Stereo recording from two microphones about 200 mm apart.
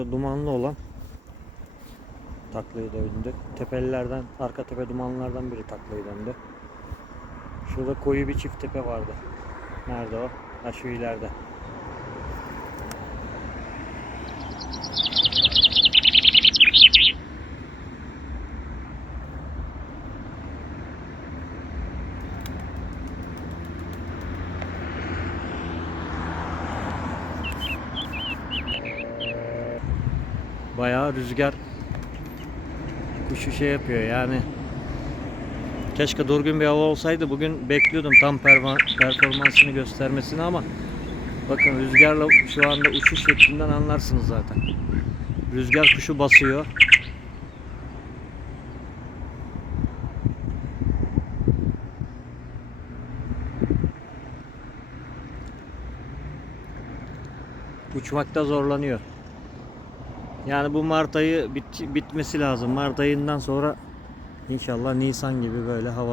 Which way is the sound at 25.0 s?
50° left (ahead or behind).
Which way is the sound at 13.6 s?
40° left (ahead or behind).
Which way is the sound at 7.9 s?
10° right (ahead or behind).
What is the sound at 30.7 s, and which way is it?
Speech, centre (ahead or behind).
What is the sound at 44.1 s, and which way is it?
Speech, 5° left (ahead or behind).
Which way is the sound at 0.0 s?
10° right (ahead or behind).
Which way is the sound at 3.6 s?
5° right (ahead or behind).